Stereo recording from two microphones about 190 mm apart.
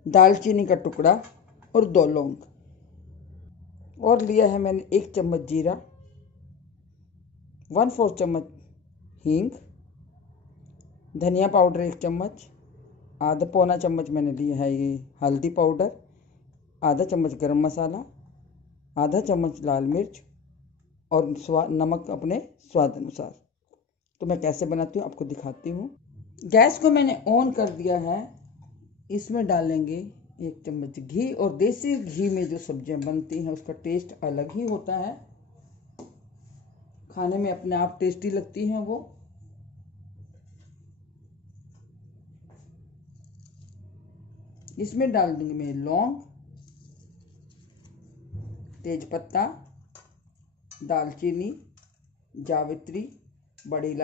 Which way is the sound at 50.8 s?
50° left (ahead or behind).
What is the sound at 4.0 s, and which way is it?
Speech, 40° left (ahead or behind).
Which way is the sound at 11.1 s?
35° left (ahead or behind).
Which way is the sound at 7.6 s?
35° left (ahead or behind).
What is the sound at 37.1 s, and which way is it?
Speech, 55° left (ahead or behind).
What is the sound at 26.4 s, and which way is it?
A woman's voice, 50° left (ahead or behind).